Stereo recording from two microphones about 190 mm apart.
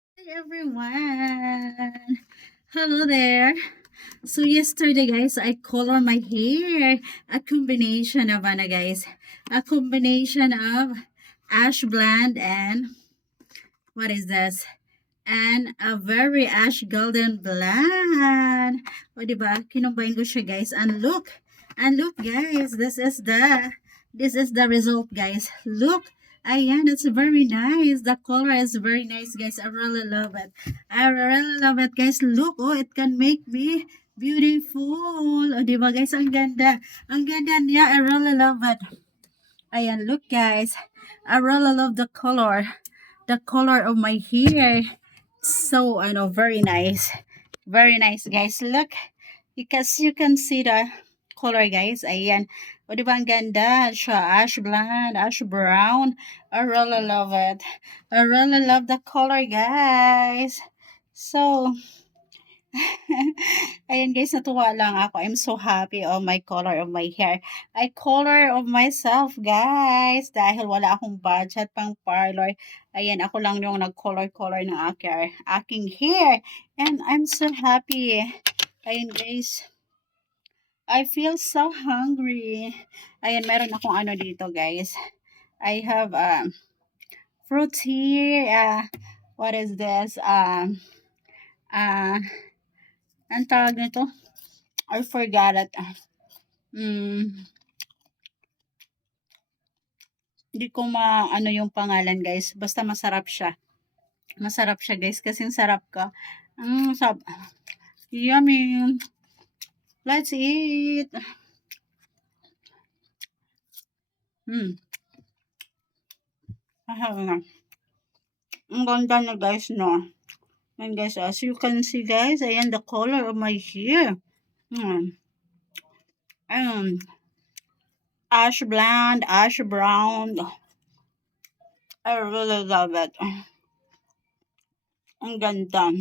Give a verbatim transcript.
Hey everyone! Hello there! So yesterday guys, I color my hair. A combination of ano guys? A combination of ash blonde and what is this? And a very ash golden blonde. O diba? Kinumbine ko siya guys. And look! And look guys! This is the this is the result guys. Look! Ayan, it's very nice. The color is very nice, guys. I really love it. I really love it, guys. Look, oh, it can make me beautiful. O, diba, guys? Ang ganda. Ang ganda niya. I really love it. Ayan, look, guys. I really love the color. The color of my hair. So, I know, very nice. Very nice, guys. Look. Because you can see the color, guys. Ayan. O, diba ang ganda? Siya, ash blonde, ash brown. I really love it. I really love the color, guys. So, ayan guys, natuwa lang ako. I'm so happy of my color of my hair. I color of myself, guys. Dahil wala akong budget pang parlor. Ayan, ako lang yung nag-color-color ng aking, aking hair. And I'm so happy. Ayan guys. I feel so hungry. Ayan, meron akong ano dito, guys. I have um, fruits here. Uh, what is this? Um, uh, ang tawag nito? I forgot it. Mm, hindi ko ma, ano yung pangalan, guys. Basta masarap siya. Masarap siya, guys. Kasing sarap ka. Mm, sab Yummy. Let's eat. Hmm. Mahal na. Ang ganda na guys, no? And guys, as you can see guys, ayan the color of my hair. Hmm. Um, ash blonde, ash brown. I really love it. Ang ganda.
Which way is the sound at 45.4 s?
15° right (ahead or behind).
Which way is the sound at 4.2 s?
20° right (ahead or behind).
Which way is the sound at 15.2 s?
20° right (ahead or behind).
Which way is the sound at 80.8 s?
20° right (ahead or behind).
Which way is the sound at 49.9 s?
15° right (ahead or behind).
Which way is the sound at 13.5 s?
20° right (ahead or behind).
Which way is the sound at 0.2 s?
20° right (ahead or behind).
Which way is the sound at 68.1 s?
20° right (ahead or behind).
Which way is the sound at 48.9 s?
15° right (ahead or behind).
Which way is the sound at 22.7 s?
20° right (ahead or behind).